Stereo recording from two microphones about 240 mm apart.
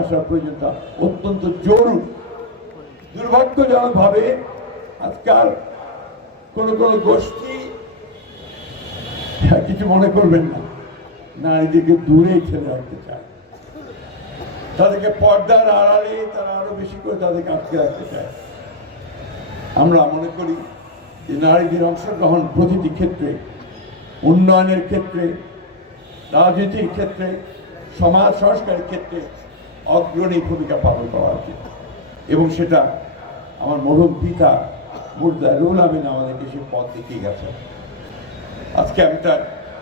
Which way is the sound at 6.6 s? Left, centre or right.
Right.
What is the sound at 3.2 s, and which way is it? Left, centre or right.
A man's voice, right.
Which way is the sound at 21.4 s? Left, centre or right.
Right.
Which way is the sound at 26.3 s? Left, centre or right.
Right.